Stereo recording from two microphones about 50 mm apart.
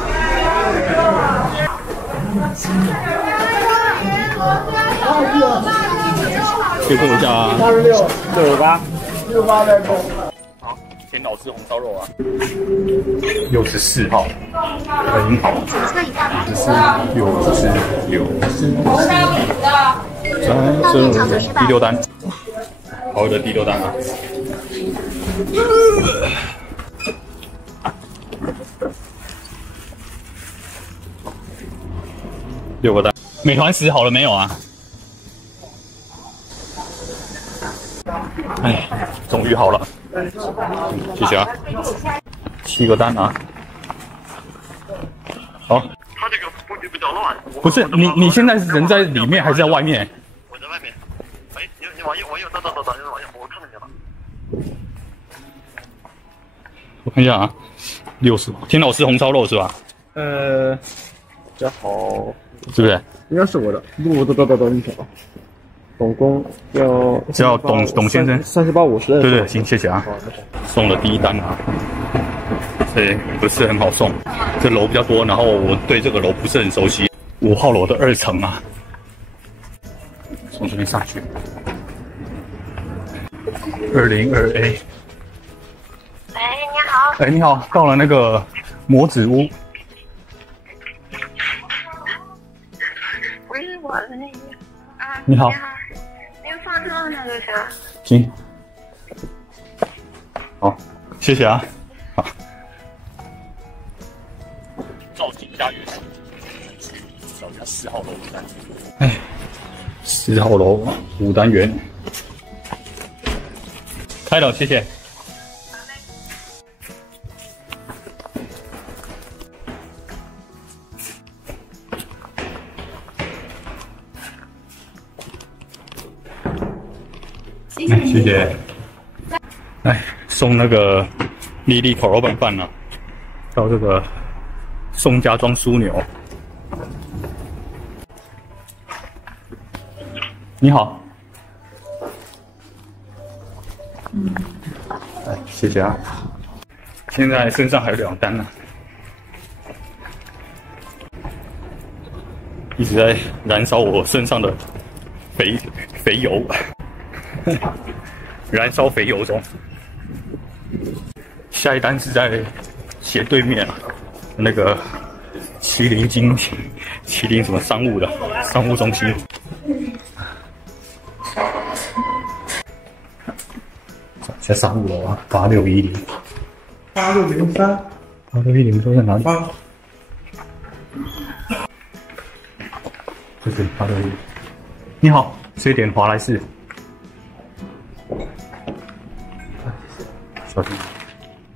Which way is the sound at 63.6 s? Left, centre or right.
Right.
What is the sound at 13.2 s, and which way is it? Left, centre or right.
Speech, right.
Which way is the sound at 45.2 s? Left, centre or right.
Right.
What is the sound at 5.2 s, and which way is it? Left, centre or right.
Children playing, right.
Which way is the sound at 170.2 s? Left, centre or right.
Right.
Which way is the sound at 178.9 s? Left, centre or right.
Right.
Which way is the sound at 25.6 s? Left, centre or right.
Right.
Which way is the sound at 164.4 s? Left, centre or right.
Right.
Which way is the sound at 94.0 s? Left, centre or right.
Left.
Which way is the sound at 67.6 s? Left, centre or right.
Right.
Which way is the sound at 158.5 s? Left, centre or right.
Right.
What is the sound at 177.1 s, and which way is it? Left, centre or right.
Speech, centre.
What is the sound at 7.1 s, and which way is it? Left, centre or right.
Speech, right.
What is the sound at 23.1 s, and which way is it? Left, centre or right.
A woman's voice, right.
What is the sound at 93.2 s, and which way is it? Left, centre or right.
Music, centre.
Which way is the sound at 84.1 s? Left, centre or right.
Right.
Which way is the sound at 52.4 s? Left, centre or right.
Right.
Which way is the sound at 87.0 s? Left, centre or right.
Right.